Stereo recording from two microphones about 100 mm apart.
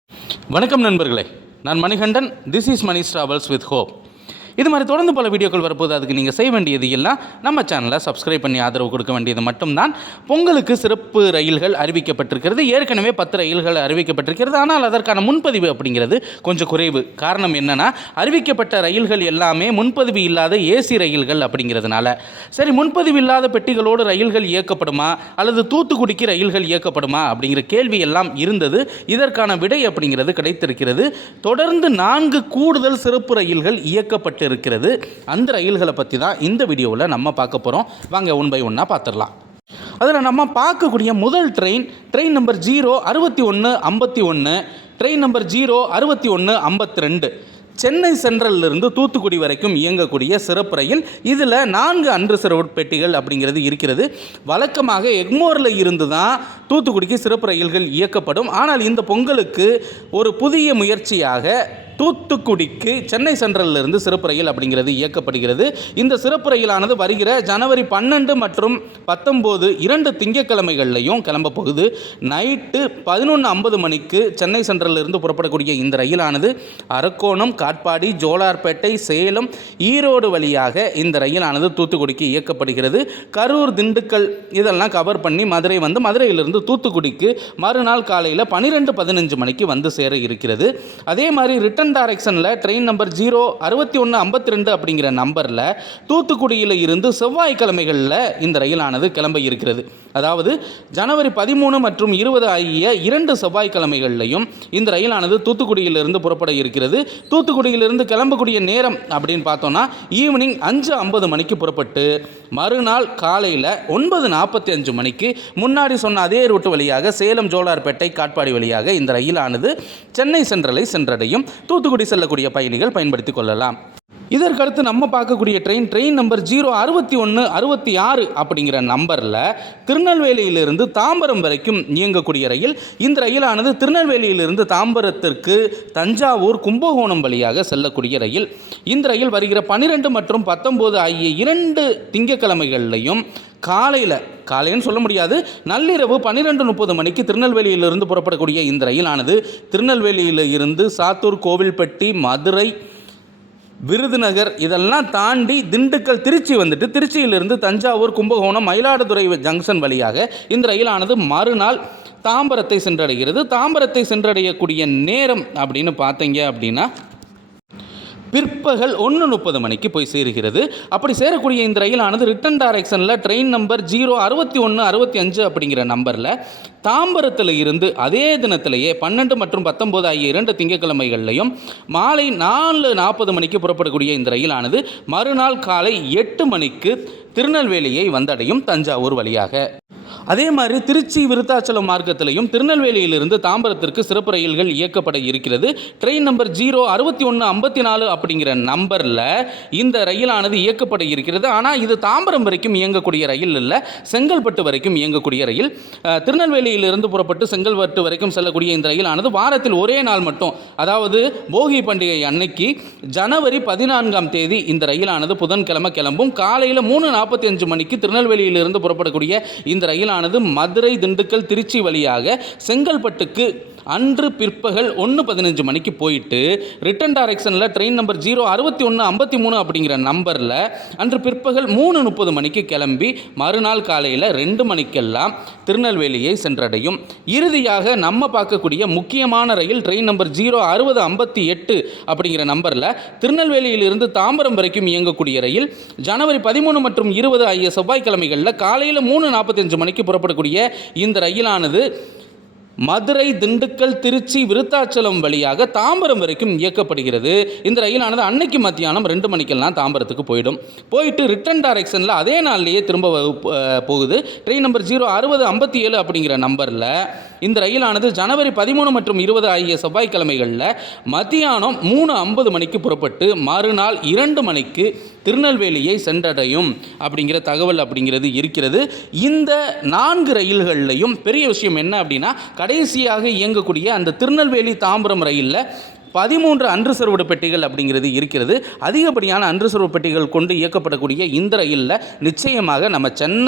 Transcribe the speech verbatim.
வணக்கம் நண்பர்களே, நான் Manikandan. This is money travels with hope. இது மாதிரி தொடர்ந்து பல வீடியோக்கள் வரப்போது. அதுக்கு நீங்கள் செய்ய வேண்டியது எல்லாம் நம்ம சேனலை சப்ஸ்கிரைப் பண்ணி ஆதரவு கொடுக்க வேண்டியது மட்டும்தான். பொங்கலுக்கு சிறப்பு ரயில்கள் அறிவிக்கப்பட்டிருக்கிறது. ஏற்கனவே பத்து ரயில்கள் அறிவிக்கப்பட்டிருக்கிறது. ஆனால் அதற்கான முன்பதிவு அப்படிங்கிறது கொஞ்சம் குறைவு. காரணம் என்னென்னா, அறிவிக்கப்பட்ட ரயில்கள் எல்லாமே முன்பதிவு இல்லாத ஏசி ரயில்கள் அப்படிங்கிறதுனால. சரி, முன்பதிவு இல்லாத பெட்டிகளோடு ரயில்கள் இயக்கப்படுமா அல்லது தூத்துக்குடிக்கு ரயில்கள் இயக்கப்படுமா அப்படிங்கிற கேள்வி எல்லாம் இருந்தது. இதற்கான விடை அப்படிங்கிறது கிடைத்திருக்கிறது. தொடர்ந்து நான்கு கூடுதல் சிறப்பு ரயில்கள் இயக்கப்பட்டு இருக்கிறது. அந்த ரயில்களை பற்றி தான் இந்த வீடியோவில் நம்ம பார்க்க போகிறோம். வாங்க ஒன் பை ஒன்னாக பார்த்துடலாம். அதில் நம்ம பார்க்கக்கூடிய முதல் ட்ரெயின் ட்ரெயின் நம்பர் ஜீரோ அறுபத்தி ஒன்று ஐம்பத்தி ஒன்று ட்ரெயின் நம்பர் ஜீரோ அறுபத்தி ஒன்று ஐம்பத்தி ரெண்டு சென்னை சென்ட்ரலிருந்து தூத்துக்குடி வரைக்கும் இயங்கக்கூடிய சிறப்பு ரயில். இதில் நான்கு அன்ரிசர்வ்டு பெட்டிகள் அப்படிங்கிறது இருக்கிறது. வழக்கமாக எக்மோரில் இருந்து தான் தூத்துக்குடிக்கு சிறப்பு ரயில்கள் இயக்கப்படும். ஆனால் இந்த பொங்கலுக்கு ஒரு புதிய முயற்சியாக தூத்துக்குடிக்கு சென்னை சென்ட்ரலிருந்து சிறப்பு ரயில் அப்படிங்கிறது இயக்கப்படுகிறது. இந்த சிறப்பு ரயிலானது வருகிற ஜனவரி பன்னெண்டு மற்றும் பத்தொம்போது இரண்டு திங்கட்கிழமைகள்லையும் கிளம்ப போகுது. நைட்டு பதினொன்று ஐம்பது மணிக்கு சென்னை சென்ட்ரலிருந்து புறப்படக்கூடிய இந்த ரயிலானது அரக்கோணம், காட்பாடி, ஜோலார்பேட்டை, சேலம், ஈரோடு வழியாக இந்த ரயிலானது தூத்துக்குடிக்கு இயக்கப்படுகிறது. கரூர், திண்டுக்கல் இதெல்லாம் கவர் பண்ணி மதுரை வந்து மதுரையிலிருந்து தூத்துக்குடிக்கு மறுநாள் காலையில் பன்னிரெண்டு பதினஞ்சு மணிக்கு வந்து சேர இருக்கிறது. அதே மாதிரி ரிட்டன் டைரக்ஷனில் ட்ரெயின் நம்பர் ஜீரோ அறுபத்தி ஒன்று ஐம்பத்தி ரெண்டு அப்படிங்கிற நம்பரில் தூத்துக்குடியில் இருந்து செவ்வாய்க்கிழமைகளில் இந்த ரயிலானது கிளம்ப இருக்கிறது. அதாவது ஜனவரி பதிமூணு மற்றும் இருபது ஆகிய இரண்டு செவ்வாய்க்கிழமைகளிலையும் இந்த ரயிலானது தூத்துக்குடியிலிருந்து புறப்பட இருக்கிறது. தூத்துக்குடியிலிருந்து கிளம்பக்கூடிய நேரம் அப்படின்னு பார்த்தோன்னா ஈவினிங் அஞ்சு ஐம்பது மணிக்கு புறப்பட்டு மறுநாள் காலையில் ஒன்பது நாற்பத்தி அஞ்சு மணிக்கு முன்னாடி சொன்ன அதே ரூட்டு வழியாக சேலம், ஜோலார்பேட்டை, காட்பாடி வழியாக இந்த ரயிலானது சென்னை சென்ட்ரலை சென்றடையும். தூத்துக்குடி செல்லக்கூடிய பயணிகள் பயன்படுத்திக் கொள்ளலாம். இதற்கடுத்து நம்ம பார்க்கக்கூடிய ட்ரெயின் ட்ரெயின் நம்பர் ஜீரோ அறுபத்தி ஒன்று அறுபத்தி ஆறு அப்படிங்கிற நம்பரில் திருநெல்வேலியிலிருந்து தாம்பரம் வரைக்கும் இயங்கக்கூடிய ரயில். இந்த ரயிலானது திருநெல்வேலியிலிருந்து தாம்பரத்திற்கு தஞ்சாவூர், கும்பகோணம் வழியாக செல்லக்கூடிய ரயில். இந்த ரயில் வருகிற பன்னிரெண்டு மற்றும் பத்தொம்போது ஆகிய இரண்டு திங்கட்கிழமைகள்லையும் காலையில் காலைன்னு சொல்ல முடியாது, நள்ளிரவு பன்னிரெண்டு முப்பது மணிக்கு திருநெல்வேலியிலிருந்து புறப்படக்கூடிய இந்த ரயிலானது திருநெல்வேலியில் இருந்து சாத்தூர், கோவில்பட்டி, மதுரை, விருதுநகர் இதெல்லாம் தாண்டி திண்டுக்கல், திருச்சி வந்துட்டு திருச்சியிலிருந்து தஞ்சாவூர், கும்பகோணம், மயிலாடுதுறை ஜங்ஷன் வழியாக இந்த ரயிலானது மறுநாள் தாம்பரத்தை சென்றடைகிறது. தாம்பரத்தை சென்றடையக்கூடிய நேரம் அப்படின்னு பார்த்தீங்க அப்படின்னா பிற்பகல் ஒன்று முப்பது மணிக்கு போய் சேருகிறது. அப்படி சேரக்கூடிய இந்த ரயிலானது ரிட்டன் டைரக்ஷனில் ட்ரெயின் நம்பர் ஜீரோ அறுபத்தி ஒன்று அறுபத்தி அஞ்சு அப்படிங்கிற நம்பரில் தாம்பரத்தில் இருந்து அதே தினத்திலேயே பன்னெண்டு மற்றும் பத்தொம்போது ஆகிய இரண்டு திங்கட்கிழமைகள்லையும் மாலை நாலு நாற்பது மணிக்கு புறப்படக்கூடிய இந்த ரயிலானது மறுநாள் காலை எட்டு மணிக்கு திருநெல்வேலியை வந்தடையும் தஞ்சாவூர் வழியாக. அதே மாதிரி திருச்சி விருத்தாச்சலம் மார்க்கத்திலையும் திருநெல்வேலியிலிருந்து தாம்பரத்திற்கு சிறப்பு ரயில்கள் இயக்கப்பட இருக்கிறது. ட்ரெயின் நம்பர் ஜீரோ அறுபத்தி ஒன்று ஐம்பத்தி நாலு அப்படிங்கிற நம்பரில் இந்த ரயிலானது இயக்கப்பட இருக்கிறது. ஆனால் இது தாம்பரம் வரைக்கும் இயங்கக்கூடிய ரயில் இல்லை, செங்கல்பட்டு வரைக்கும் இயங்கக்கூடிய ரயில். திருநெல்வேலியிலிருந்து புறப்பட்டு செங்கல்பட்டு வரைக்கும் செல்லக்கூடிய இந்த ரயிலானது வாரத்தில் ஒரே நாள் மட்டும், அதாவது போகி பண்டிகை அன்னைக்கு ஜனவரி பதினான்காம் தேதி இந்த ரயிலானது புதன்கிழமை கிளம்பும். காலையில் மூணு நாற்பத்தி அஞ்சு மணிக்கு திருநெல்வேலியிலிருந்து புறப்படக்கூடிய இந்த ரயில் ஆனது மதுரை, திண்டுக்கல், திருச்சி வழியாக செங்கல்பட்டுக்கு அன்று பிற்பகல் ஒன்று பதினஞ்சு மணிக்கு போயிட்டு ரிட்டன் டைரக்ஷனில் ட்ரெயின் நம்பர் ஜீரோ அறுபத்தி ஒன்று ஐம்பத்தி மூணு அப்படிங்கிற நம்பரில் அன்று பிற்பகல் மூணு முப்பது மணிக்கு கிளம்பி மறுநாள் காலையில் ரெண்டு மணிக்கெல்லாம் திருநெல்வேலியை சென்றடையும். இறுதியாக நம்ம பார்க்கக்கூடிய முக்கியமான ரயில் ட்ரெயின் நம்பர் ஜீரோ அறுபது ஐம்பத்தி எட்டு அப்படிங்கிற நம்பரில் திருநெல்வேலியிலிருந்து தாம்பரம் வரைக்கும் இயங்கக்கூடிய ரயில் ஜனவரி பதிமூணு மற்றும் இருபது ஆகிய செவ்வாய்க்கிழமைகளில் காலையில் மூணு நாற்பத்தஞ்சு மணிக்கு புறப்படக்கூடிய இந்த ரயிலானது மதுரை, திண்டுக்கல், திருச்சி, விருத்தாச்சலம் வழியாக தாம்பரம் வரைக்கும் இயக்கப்படுகிறது. இந்த ரயிலானது அன்னைக்கு மத்தியானம் ரெண்டு மணிக்கெல்லாம் தாம்பரத்துக்கு போயிடும். போயிட்டு ரிட்டன் டைரக்ஷனில் அதே நாள்லேயே திரும்ப போகுது. ட்ரெயின் நம்பர் ஜீரோ அறுபது ஐம்பத்தி ஏழு அப்படிங்கிற நம்பரில் இந்த ரயிலானது ஜனவரி பதிமூணு மற்றும் இருபது ஆகிய செவ்வாய்க்கிழமைகளில் மத்தியானம் மூணு ஐம்பது மணிக்கு புறப்பட்டு மறுநாள் இரண்டு மணிக்கு திருநெல்வேலியை சென்றடையும் அப்படிங்கிற தகவல் அப்படிங்கிறது இருக்கிறது. இந்த நான்கு ரயில்கள்லையும் பெரிய விஷயம் என்ன அப்படின்னா, கடைசியாக இயங்கக்கூடிய அந்த திருநெல்வேலி தாம்பரம் ரயிலில் பதிமூன்று அன்ரிசர்வ்டு பெட்டிகள் அப்படிங்கிறது இருக்கிறது. அதிகப்படியான அன்ரிசர்வ் பெட்டிகள் கொண்டு இயக்கப்படக்கூடிய இந்த ரயிலில் நிச்சயமாக நம்ம சென்னை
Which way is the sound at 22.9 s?
10° right (ahead or behind).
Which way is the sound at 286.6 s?
30° right (ahead or behind).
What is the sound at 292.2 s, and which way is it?
A man's voice, 30° right (ahead or behind).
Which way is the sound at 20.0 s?
10° right (ahead or behind).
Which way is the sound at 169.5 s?
50° right (ahead or behind).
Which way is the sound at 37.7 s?
55° right (ahead or behind).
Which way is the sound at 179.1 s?
45° right (ahead or behind).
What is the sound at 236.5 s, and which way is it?
A man's voice, 40° right (ahead or behind).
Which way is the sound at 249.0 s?
45° right (ahead or behind).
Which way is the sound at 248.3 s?
60° right (ahead or behind).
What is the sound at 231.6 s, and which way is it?
A man's voice, 40° right (ahead or behind).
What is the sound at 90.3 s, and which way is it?
A man's voice, 40° right (ahead or behind).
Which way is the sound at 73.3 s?
25° right (ahead or behind).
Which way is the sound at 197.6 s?
55° right (ahead or behind).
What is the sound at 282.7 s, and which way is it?
Speech, 45° right (ahead or behind).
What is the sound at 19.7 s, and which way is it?
Speech, centre (ahead or behind).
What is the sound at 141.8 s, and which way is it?
A man's voice, 45° right (ahead or behind).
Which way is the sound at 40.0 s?
30° right (ahead or behind).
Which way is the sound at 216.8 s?
40° right (ahead or behind).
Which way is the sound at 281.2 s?
55° right (ahead or behind).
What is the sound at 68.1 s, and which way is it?
A man's voice, 35° right (ahead or behind).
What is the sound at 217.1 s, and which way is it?
A man's voice, 55° right (ahead or behind).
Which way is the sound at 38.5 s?
45° right (ahead or behind).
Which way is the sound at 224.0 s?
50° right (ahead or behind).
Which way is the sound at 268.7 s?
40° right (ahead or behind).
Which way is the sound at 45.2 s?
45° right (ahead or behind).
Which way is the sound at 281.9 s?
70° right (ahead or behind).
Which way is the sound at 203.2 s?
55° right (ahead or behind).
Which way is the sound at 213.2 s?
45° right (ahead or behind).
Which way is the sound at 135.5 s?
35° right (ahead or behind).